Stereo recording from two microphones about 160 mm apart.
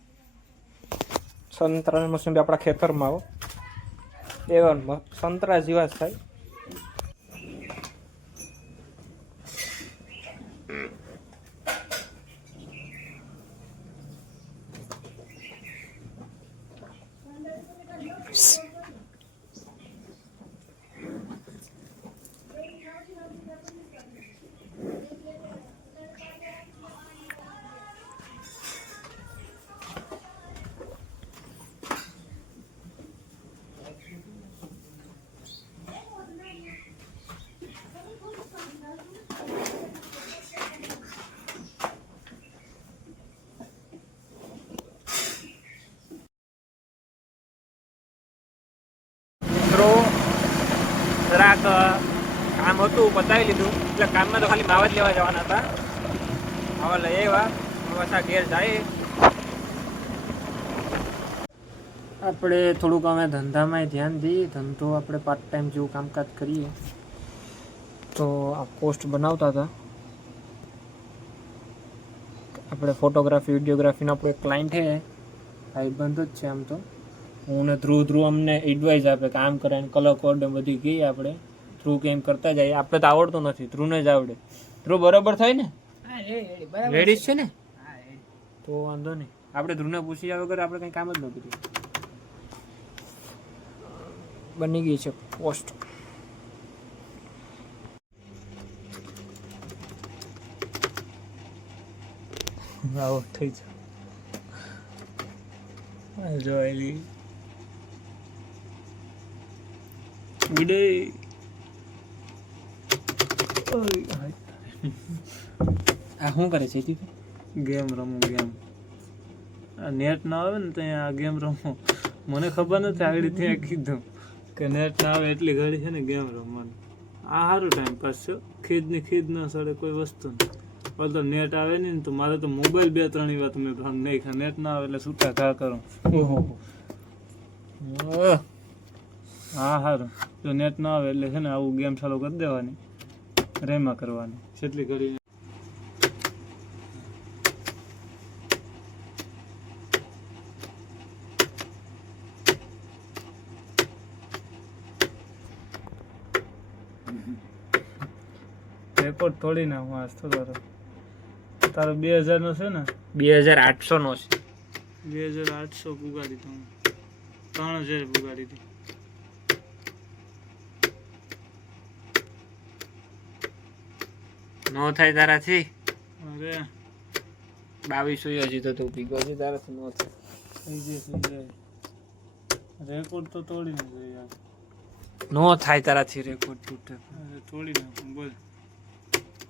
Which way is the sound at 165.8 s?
45° right (ahead or behind).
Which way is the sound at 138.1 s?
55° right (ahead or behind).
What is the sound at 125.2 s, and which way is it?
Speech, 65° right (ahead or behind).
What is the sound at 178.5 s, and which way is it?
Speech, 75° right (ahead or behind).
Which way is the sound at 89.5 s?
10° right (ahead or behind).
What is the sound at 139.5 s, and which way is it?
Speech, 5° right (ahead or behind).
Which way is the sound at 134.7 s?
Centre (ahead or behind).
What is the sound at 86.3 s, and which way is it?
Speech, 25° right (ahead or behind).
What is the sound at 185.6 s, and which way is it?
Speech, 15° right (ahead or behind).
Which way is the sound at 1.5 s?
Centre (ahead or behind).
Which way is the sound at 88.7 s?
60° right (ahead or behind).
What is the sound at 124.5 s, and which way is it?
Speech, 50° right (ahead or behind).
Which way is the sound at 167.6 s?
45° right (ahead or behind).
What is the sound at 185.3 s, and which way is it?
Speech, 35° right (ahead or behind).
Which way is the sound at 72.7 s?
5° left (ahead or behind).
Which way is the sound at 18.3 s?
10° left (ahead or behind).